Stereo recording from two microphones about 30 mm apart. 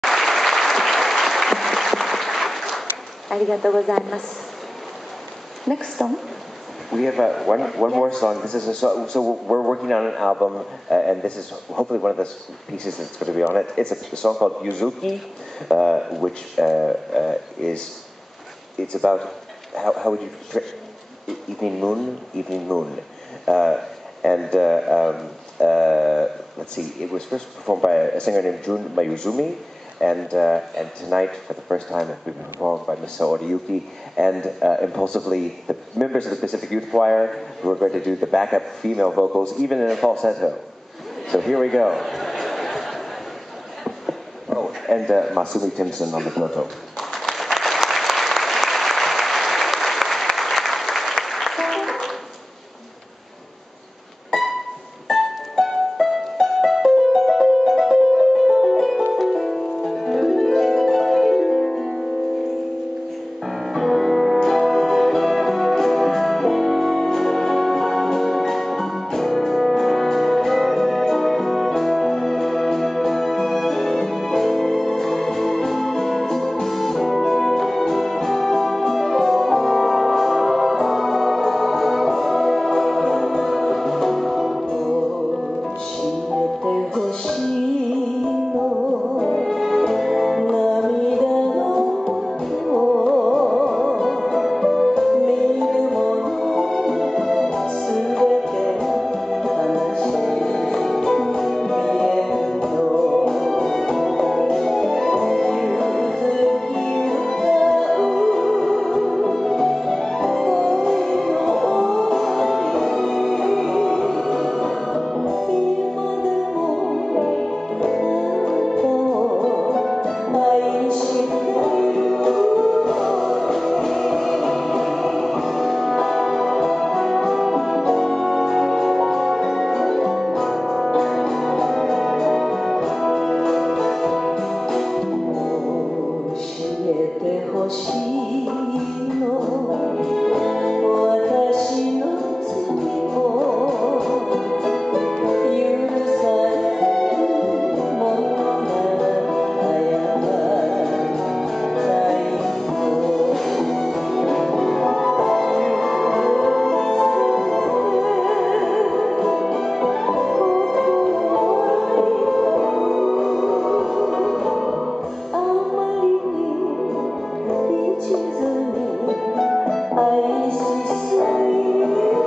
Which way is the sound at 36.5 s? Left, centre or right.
Centre.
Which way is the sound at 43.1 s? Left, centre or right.
Centre.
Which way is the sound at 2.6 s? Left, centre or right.
Centre.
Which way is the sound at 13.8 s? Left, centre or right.
Centre.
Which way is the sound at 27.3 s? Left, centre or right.
Centre.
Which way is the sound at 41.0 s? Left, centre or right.
Centre.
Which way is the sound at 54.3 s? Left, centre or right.
Centre.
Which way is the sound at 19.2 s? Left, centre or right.
Centre.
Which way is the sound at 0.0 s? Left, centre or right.
Centre.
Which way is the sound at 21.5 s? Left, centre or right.
Centre.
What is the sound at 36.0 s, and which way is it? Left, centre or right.
Speech, centre.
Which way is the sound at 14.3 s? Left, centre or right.
Centre.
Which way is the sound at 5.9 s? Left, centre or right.
Centre.